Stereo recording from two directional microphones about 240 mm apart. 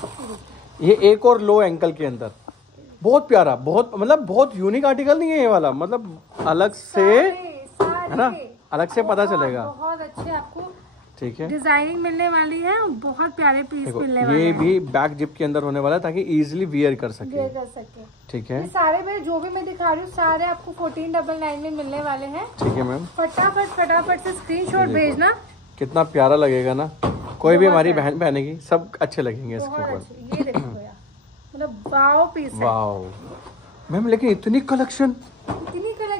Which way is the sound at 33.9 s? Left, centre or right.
Centre.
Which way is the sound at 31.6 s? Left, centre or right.
Right.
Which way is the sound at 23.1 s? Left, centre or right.
Right.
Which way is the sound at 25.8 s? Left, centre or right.
Centre.